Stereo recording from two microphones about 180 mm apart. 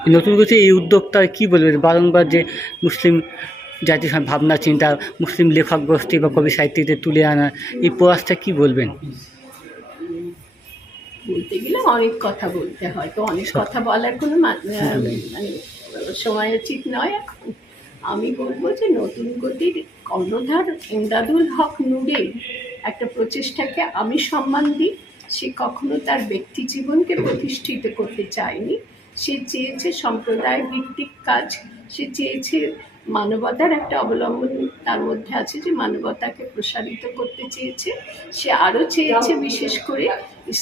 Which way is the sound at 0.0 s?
20° left (ahead or behind).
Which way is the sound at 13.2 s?
20° left (ahead or behind).